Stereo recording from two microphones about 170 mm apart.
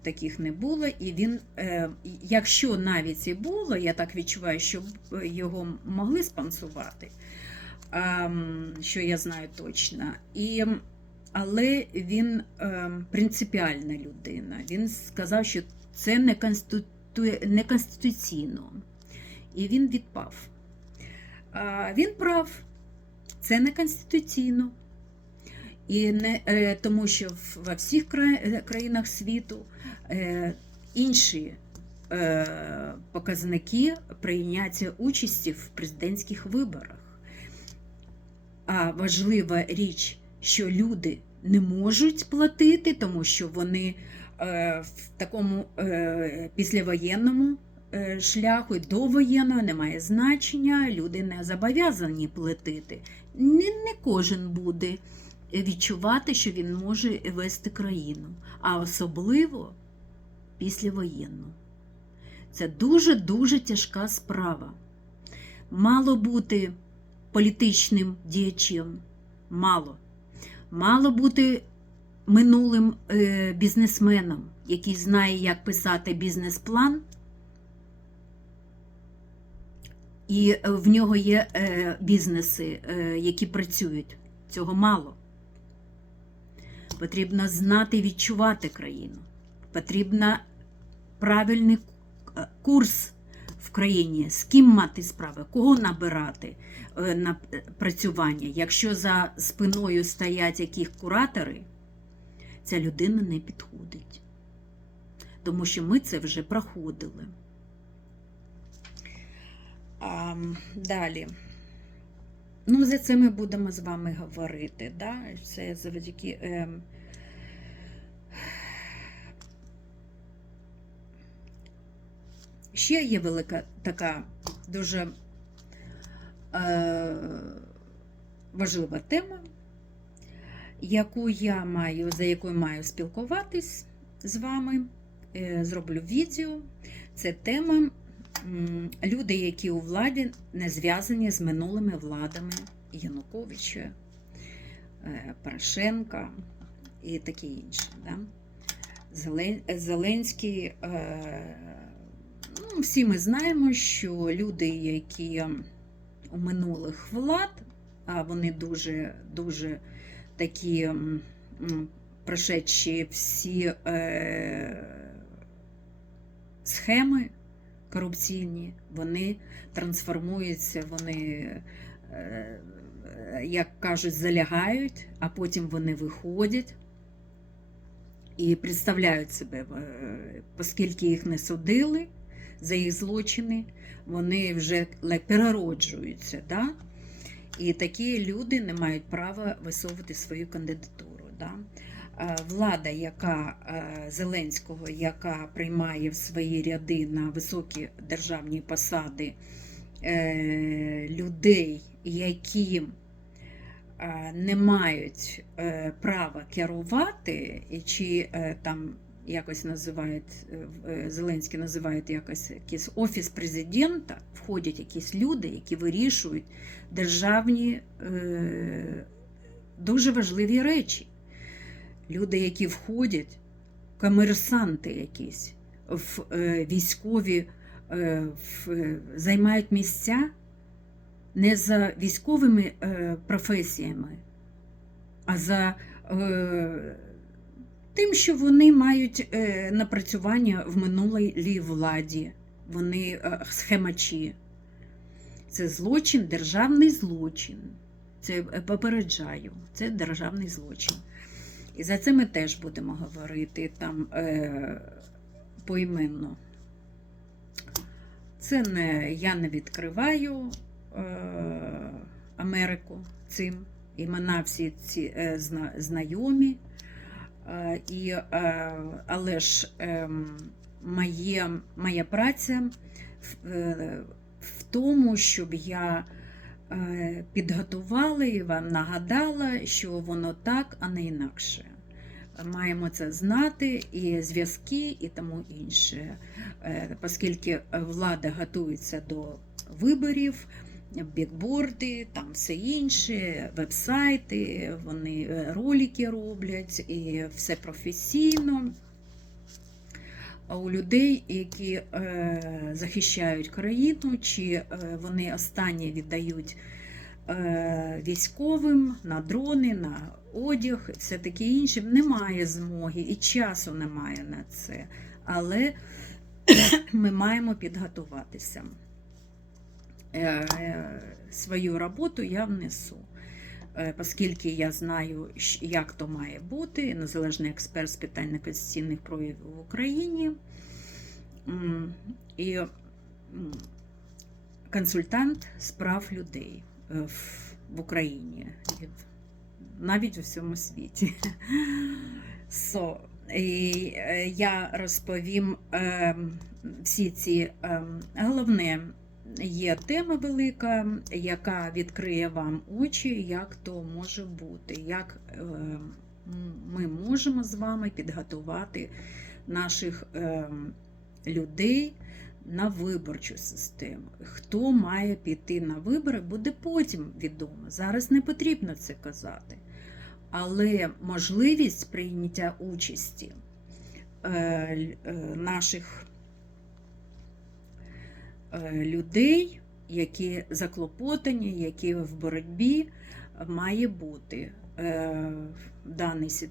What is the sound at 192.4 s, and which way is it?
Speech, 15° left (ahead or behind).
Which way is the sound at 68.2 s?
10° left (ahead or behind).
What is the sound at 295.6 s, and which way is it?
A woman's voice, 15° left (ahead or behind).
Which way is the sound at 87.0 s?
15° left (ahead or behind).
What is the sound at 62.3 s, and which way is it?
Speech, 10° left (ahead or behind).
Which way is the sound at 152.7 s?
15° left (ahead or behind).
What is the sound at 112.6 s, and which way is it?
Speech, 15° left (ahead or behind).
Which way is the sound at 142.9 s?
15° left (ahead or behind).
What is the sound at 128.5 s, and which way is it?
Speech, 15° left (ahead or behind).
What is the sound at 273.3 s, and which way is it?
Speech, 15° left (ahead or behind).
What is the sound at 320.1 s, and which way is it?
Speech, 15° left (ahead or behind).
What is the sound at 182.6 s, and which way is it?
Speech, 15° left (ahead or behind).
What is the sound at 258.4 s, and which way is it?
Speech, 15° left (ahead or behind).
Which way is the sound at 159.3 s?
15° left (ahead or behind).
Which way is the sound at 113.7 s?
15° left (ahead or behind).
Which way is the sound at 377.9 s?
10° left (ahead or behind).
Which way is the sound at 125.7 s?
15° left (ahead or behind).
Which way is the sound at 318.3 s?
10° left (ahead or behind).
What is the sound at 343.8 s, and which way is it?
Speech, 15° left (ahead or behind).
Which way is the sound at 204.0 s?
15° left (ahead or behind).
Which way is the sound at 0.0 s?
15° left (ahead or behind).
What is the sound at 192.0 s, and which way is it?
Computer keyboard, 15° left (ahead or behind).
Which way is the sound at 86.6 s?
10° left (ahead or behind).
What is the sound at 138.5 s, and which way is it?
Speech, 15° left (ahead or behind).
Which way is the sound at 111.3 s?
15° left (ahead or behind).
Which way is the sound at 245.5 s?
15° left (ahead or behind).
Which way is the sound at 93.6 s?
10° left (ahead or behind).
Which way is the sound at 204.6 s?
15° left (ahead or behind).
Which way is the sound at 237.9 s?
15° left (ahead or behind).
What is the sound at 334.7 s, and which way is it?
Speech, 15° left (ahead or behind).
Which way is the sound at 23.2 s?
15° left (ahead or behind).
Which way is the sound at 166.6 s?
15° left (ahead or behind).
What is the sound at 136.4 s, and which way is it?
Music, 10° left (ahead or behind).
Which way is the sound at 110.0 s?
15° left (ahead or behind).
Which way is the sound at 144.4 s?
15° left (ahead or behind).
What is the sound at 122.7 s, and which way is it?
Speech, 15° left (ahead or behind).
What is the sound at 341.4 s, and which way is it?
Music, 15° left (ahead or behind).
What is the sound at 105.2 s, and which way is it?
Speech, 15° left (ahead or behind).